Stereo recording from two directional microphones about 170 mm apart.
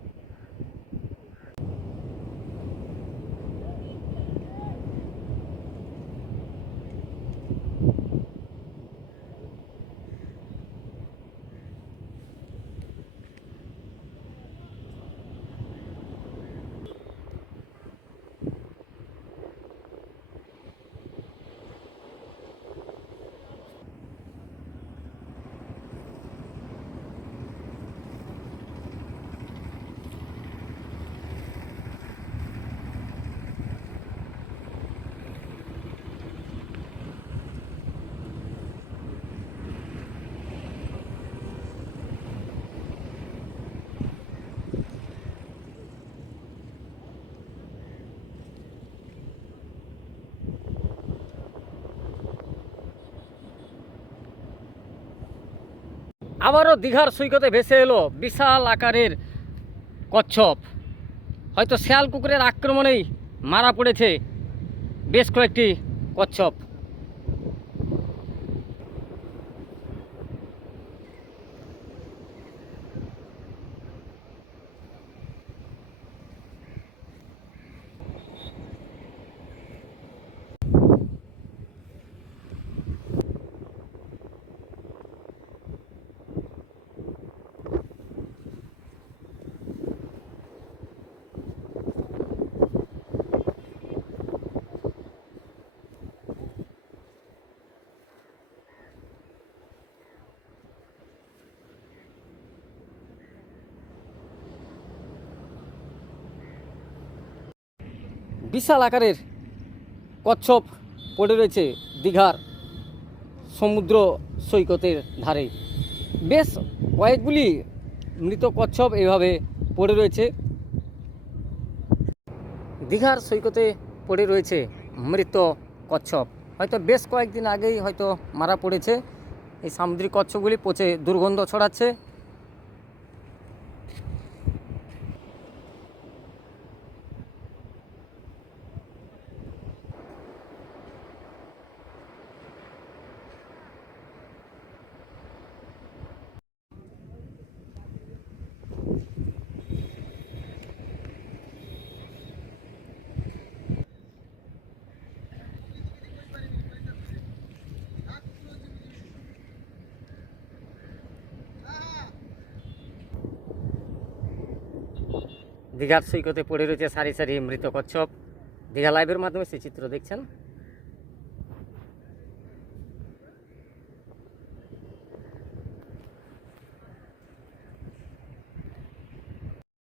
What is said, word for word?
আবারও দীঘার সৈকতে ভেসে এলো বিশাল আকারের কচ্ছপ। হয়তো শেয়াল কুকুরের আক্রমণেই মারা পড়েছে বেশ কয়েকটি কচ্ছপ। বিশাল আকারের কচ্ছপ পড়ে রয়েছে দীঘার সমুদ্র সৈকতের ধারে। বেশ কয়েকগুলি মৃত কচ্ছপ এইভাবে পড়ে রয়েছে। দীঘার সৈকতে পড়ে রয়েছে মৃত কচ্ছপ। হয়তো বেশ কয়েকদিন আগেই হয়তো মারা পড়েছে। এই সামুদ্রিক কচ্ছপগুলি পচে দুর্গন্ধ ছড়াচ্ছে। দীঘার সৈকতে পড়ে রয়েছে সারি সারি মৃত কচ্ছপ। দীঘা লাইভের মাধ্যমে সেই চিত্র দেখছেন।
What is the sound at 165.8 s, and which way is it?
Speech, 15° left (ahead or behind).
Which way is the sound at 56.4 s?
15° left (ahead or behind).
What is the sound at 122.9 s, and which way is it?
Speech, 20° left (ahead or behind).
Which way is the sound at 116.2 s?
5° right (ahead or behind).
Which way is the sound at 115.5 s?
75° left (ahead or behind).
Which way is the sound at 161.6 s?
90° left.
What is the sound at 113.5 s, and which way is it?
Speech, centre (ahead or behind).